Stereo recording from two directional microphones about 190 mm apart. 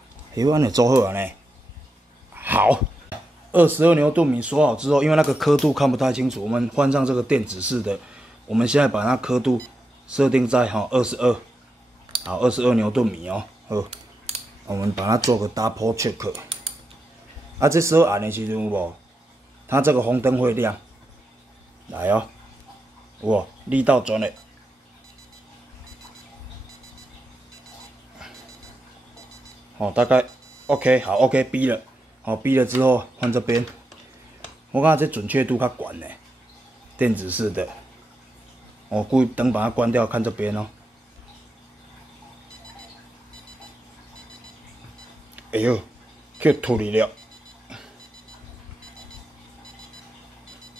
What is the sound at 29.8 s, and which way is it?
Speech, 5° right (ahead or behind).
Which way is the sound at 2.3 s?
10° right (ahead or behind).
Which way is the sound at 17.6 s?
15° right (ahead or behind).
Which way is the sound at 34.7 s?
10° right (ahead or behind).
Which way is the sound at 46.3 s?
5° right (ahead or behind).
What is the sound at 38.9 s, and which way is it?
Speech, 5° right (ahead or behind).